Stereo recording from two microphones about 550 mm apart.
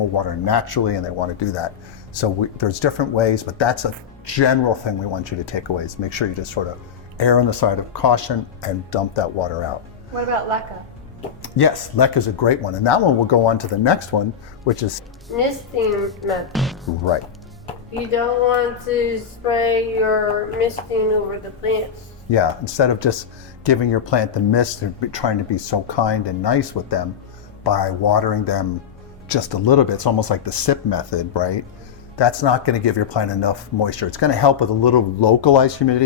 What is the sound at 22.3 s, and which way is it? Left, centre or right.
Speech, left.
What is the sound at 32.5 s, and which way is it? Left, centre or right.
Speech, left.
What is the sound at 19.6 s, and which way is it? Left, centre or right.
Speech, left.